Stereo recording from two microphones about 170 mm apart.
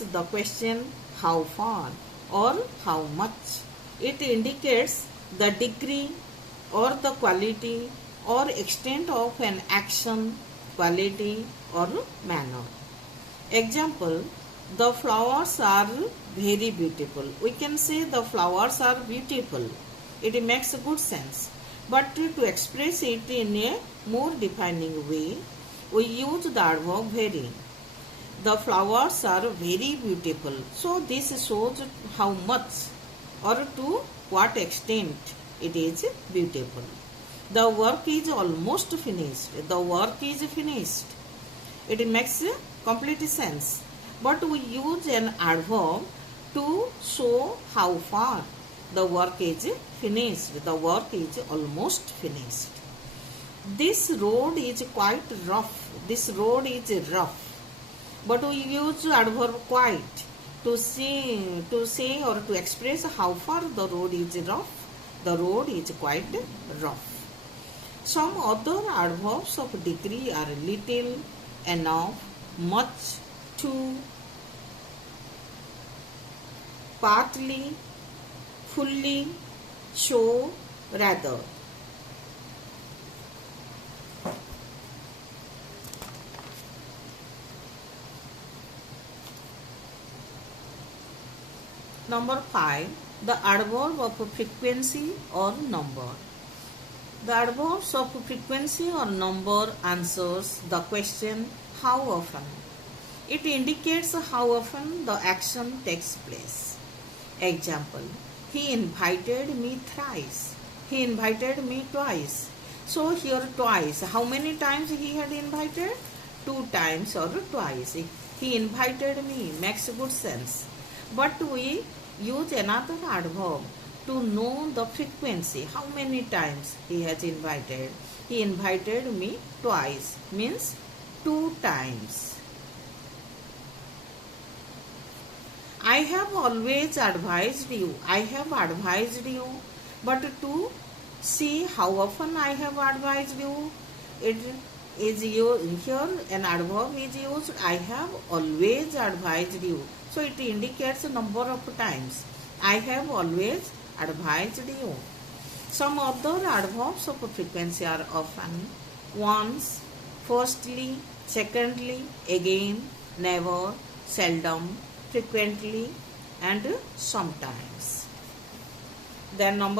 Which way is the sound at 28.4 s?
35° right (ahead or behind).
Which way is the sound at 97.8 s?
25° right (ahead or behind).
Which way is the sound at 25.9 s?
30° right (ahead or behind).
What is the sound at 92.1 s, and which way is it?
Speech, 25° right (ahead or behind).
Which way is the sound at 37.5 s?
35° right (ahead or behind).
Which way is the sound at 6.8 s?
30° right (ahead or behind).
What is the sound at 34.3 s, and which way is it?
Speech, 35° right (ahead or behind).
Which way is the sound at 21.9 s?
35° right (ahead or behind).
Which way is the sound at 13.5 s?
30° right (ahead or behind).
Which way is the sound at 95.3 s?
25° right (ahead or behind).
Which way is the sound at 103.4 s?
25° right (ahead or behind).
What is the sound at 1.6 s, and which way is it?
A woman's voice, 25° right (ahead or behind).